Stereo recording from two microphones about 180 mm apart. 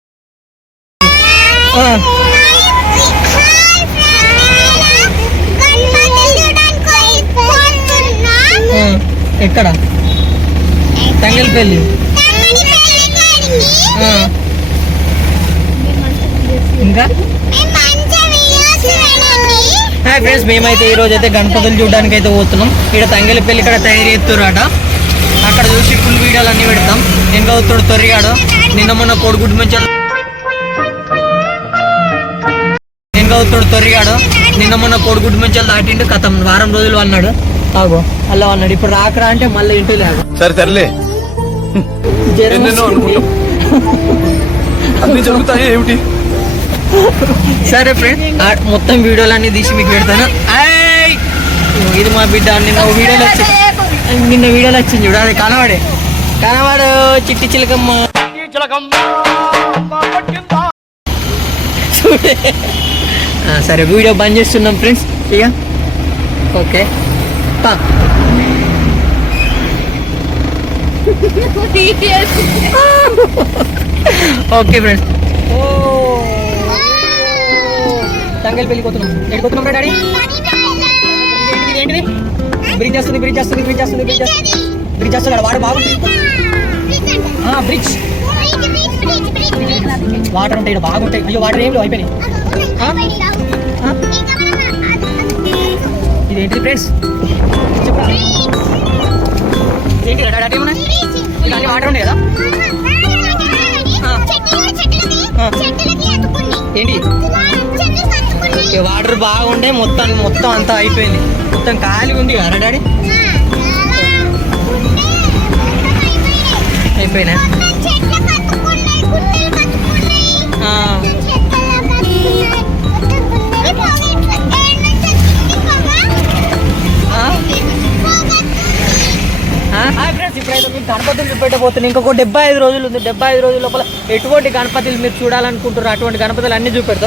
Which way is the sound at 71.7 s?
10° right (ahead or behind).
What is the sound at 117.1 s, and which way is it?
Speech, 15° right (ahead or behind).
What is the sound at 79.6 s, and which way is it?
Speech, 5° right (ahead or behind).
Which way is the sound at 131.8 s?
15° right (ahead or behind).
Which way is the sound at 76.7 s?
60° right (ahead or behind).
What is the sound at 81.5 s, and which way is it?
Music, 5° right (ahead or behind).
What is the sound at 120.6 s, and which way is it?
Music, 5° right (ahead or behind).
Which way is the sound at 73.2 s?
15° left (ahead or behind).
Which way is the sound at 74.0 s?
10° right (ahead or behind).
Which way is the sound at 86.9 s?
60° right (ahead or behind).